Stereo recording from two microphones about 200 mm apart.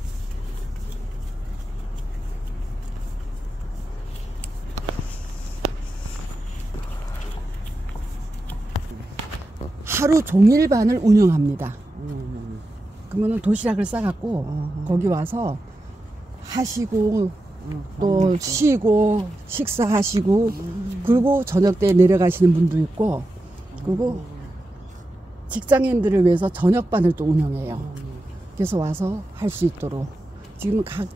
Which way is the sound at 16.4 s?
15° right (ahead or behind).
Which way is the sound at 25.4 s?
5° right (ahead or behind).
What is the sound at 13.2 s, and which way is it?
Speech, 10° right (ahead or behind).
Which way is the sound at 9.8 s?
15° right (ahead or behind).